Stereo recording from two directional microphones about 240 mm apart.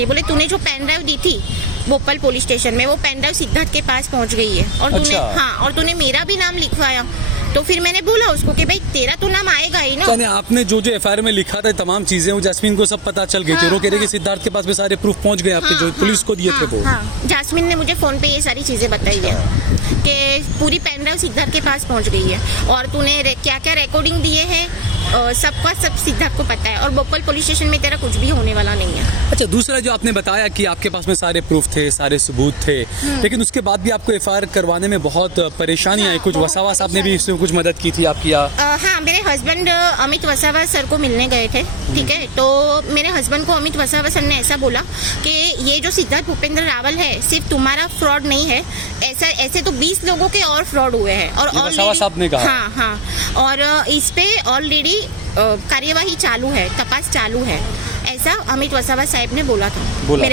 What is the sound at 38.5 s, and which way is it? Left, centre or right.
Speech, right.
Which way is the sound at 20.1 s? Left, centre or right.
Right.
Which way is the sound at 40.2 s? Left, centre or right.
Right.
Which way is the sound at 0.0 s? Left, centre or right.
Right.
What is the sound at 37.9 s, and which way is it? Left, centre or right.
Speech, centre.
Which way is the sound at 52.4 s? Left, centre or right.
Right.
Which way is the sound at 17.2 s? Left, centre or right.
Right.